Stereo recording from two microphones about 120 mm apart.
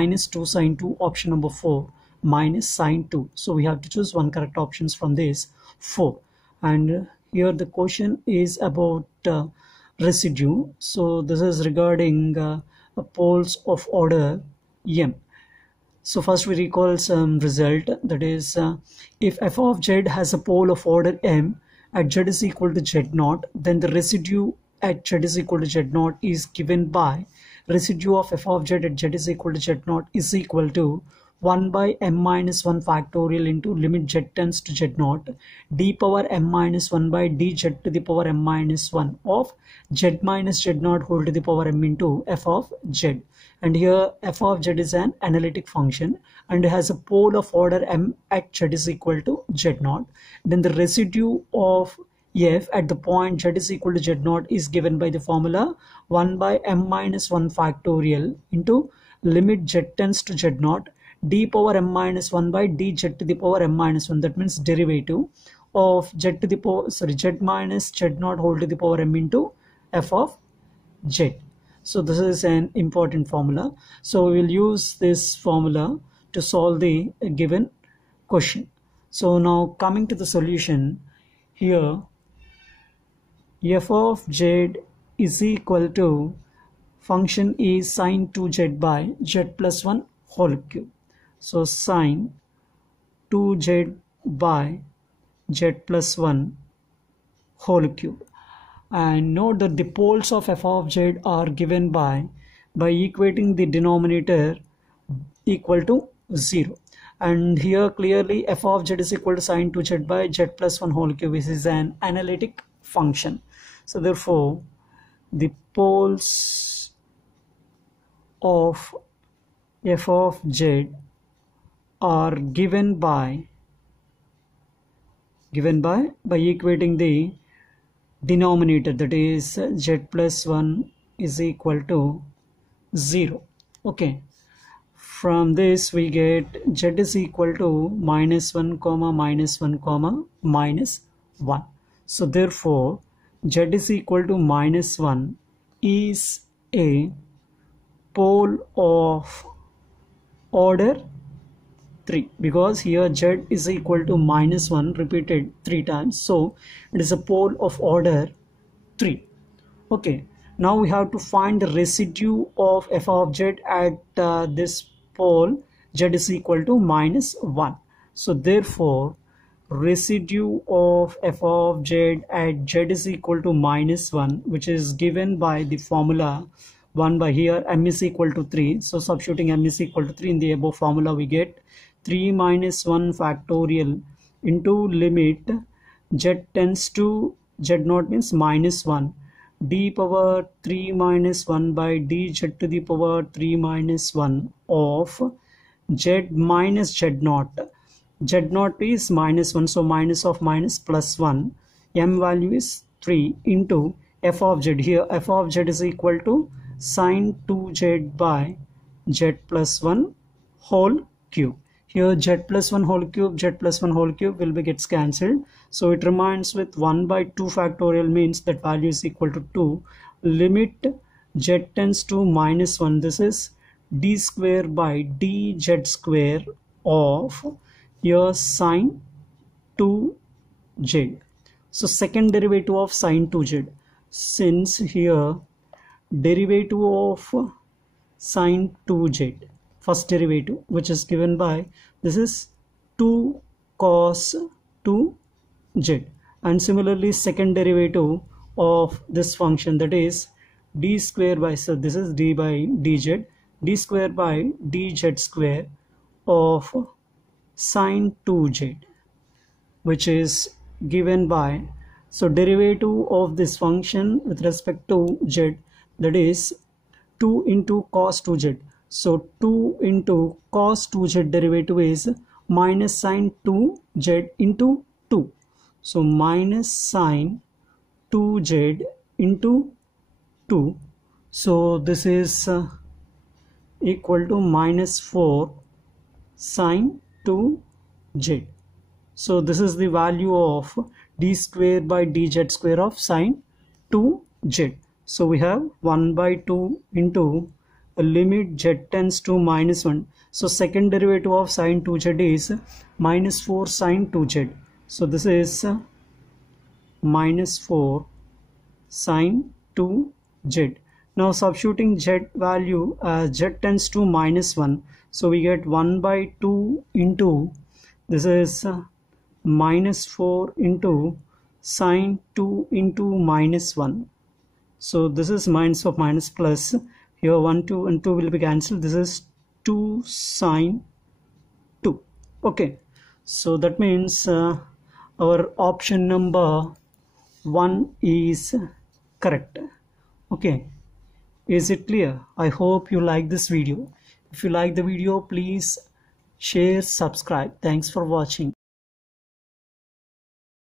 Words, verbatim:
minus two sine two, option number four, minus sine two. So we have to choose one correct options from this four. And here the question is about uh, residue. So this is regarding uh, poles of order m. So first we recall some result, that is uh, if f of z has a pole of order m at z is equal to z naught, then the residue at z is equal to z naught is given by residue of f of z at z is equal to z naught is equal to one by m minus one factorial into limit z tends to z naught d power m minus one by dz to the power m minus one of z minus z naught whole to the power m into f of z. And here f of z is an analytic function and has a pole of order m at z is equal to z naught. Then the residue of f at the point z is equal to z naught is given by the formula one by m minus one factorial into limit z tends to z naught d power m minus one by dz to the power m minus one, that means derivative of z to the power sorry z minus z naught whole to the power m into f of z. So this is an important formula. So we will use this formula to solve the given question. So now coming to the solution, here f of z is equal to function is sine two z by z plus one whole cube. So sine two z by z plus one whole cube. And note that the poles of f of z are given by by equating the denominator equal to zero. And here clearly f of z is equal to sine two z by z plus one whole cube. This is an analytic function. So therefore the poles of f of z are given by given by by equating the denominator, that is z plus one is equal to zero. Okay, from this we get z is equal to minus one comma minus one comma minus one. So therefore z is equal to minus one is a pole of order three, because here z is equal to minus one repeated three times, so it is a pole of order three. Okay, now we have to find the residue of f of z at uh, this pole z is equal to minus one. So therefore residue of f of z at z is equal to minus one, which is given by the formula one by here m is equal to three. So substituting m is equal to three in the above formula, we get three minus one factorial into limit z tends to z naught means minus one, d power three minus one by dz to the power three minus one of z minus z naught. Z naught is minus one, so minus of minus plus one, m value is three into f of z. Here f of z is equal to sine two z by z plus one whole cube. Here z plus one whole cube, z plus one whole cube will be gets cancelled. So it remains with one by two factorial, means that value is equal to two. Limit z tends to minus one. This is d square by dz square of here sine two z. So second derivative of sine two z. Since here derivative of sine two z, first derivative, which is given by, this is two cos two z, and similarly second derivative of this function, that is d square by, so this is d by dz, d square by dz square of sine two z, which is given by, so derivative of this function with respect to z, that is two into cos two z. So two into cos two z derivative is minus sine two z into two. So minus sine two z into two. So this is uh, equal to minus four sine two z. So this is the value of d square by dz square of sine two z. So we have one by two into a limit z tends to minus one. So second derivative of sine two z is minus four sine two z. So this is uh, minus four sine two z. Now substituting z value, uh, z tends to minus one. So we get one by two into, this is uh, minus four into sine two into minus one. So this is minus of minus plus. Here one, two and two will be cancelled. This is two sine two. Okay. So that means uh, our option number one is correct. Okay. Is it clear? I hope you like this video. If you like the video, please share, subscribe. Thanks for watching.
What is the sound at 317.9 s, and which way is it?
Speech, 5° left (ahead or behind).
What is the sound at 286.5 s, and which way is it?
Speech, 25° right (ahead or behind).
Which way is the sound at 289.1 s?
25° right (ahead or behind).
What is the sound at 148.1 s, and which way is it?
Speech, 5° left (ahead or behind).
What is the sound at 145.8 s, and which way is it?
Speech, 55° left (ahead or behind).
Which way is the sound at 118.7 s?
15° left (ahead or behind).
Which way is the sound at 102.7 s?
10° left (ahead or behind).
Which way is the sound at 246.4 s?
15° right (ahead or behind).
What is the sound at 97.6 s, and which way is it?
Speech, 10° left (ahead or behind).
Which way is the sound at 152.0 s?
Centre (ahead or behind).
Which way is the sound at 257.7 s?
15° right (ahead or behind).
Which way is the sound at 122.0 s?
10° left (ahead or behind).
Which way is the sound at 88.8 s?
30° left (ahead or behind).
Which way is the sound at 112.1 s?
35° left (ahead or behind).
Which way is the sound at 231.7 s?
10° right (ahead or behind).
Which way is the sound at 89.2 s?
55° left (ahead or behind).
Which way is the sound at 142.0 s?
20° left (ahead or behind).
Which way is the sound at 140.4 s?
15° left (ahead or behind).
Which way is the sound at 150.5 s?
5° left (ahead or behind).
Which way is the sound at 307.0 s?
Centre (ahead or behind).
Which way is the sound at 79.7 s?
20° left (ahead or behind).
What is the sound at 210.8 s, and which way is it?
Speech, 10° right (ahead or behind).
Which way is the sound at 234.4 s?
15° right (ahead or behind).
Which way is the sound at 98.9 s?
45° left (ahead or behind).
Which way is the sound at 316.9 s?
15° left (ahead or behind).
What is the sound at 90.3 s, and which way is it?
Speech, 15° left (ahead or behind).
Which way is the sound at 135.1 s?
5° left (ahead or behind).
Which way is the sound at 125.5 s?
10° left (ahead or behind).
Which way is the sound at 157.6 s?
5° right (ahead or behind).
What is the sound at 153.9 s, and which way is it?
Speech, 15° right (ahead or behind).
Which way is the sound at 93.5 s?
5° left (ahead or behind).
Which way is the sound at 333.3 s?
15° right (ahead or behind).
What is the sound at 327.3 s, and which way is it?
Speech, centre (ahead or behind).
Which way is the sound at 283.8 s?
20° right (ahead or behind).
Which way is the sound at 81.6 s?
65° left (ahead or behind).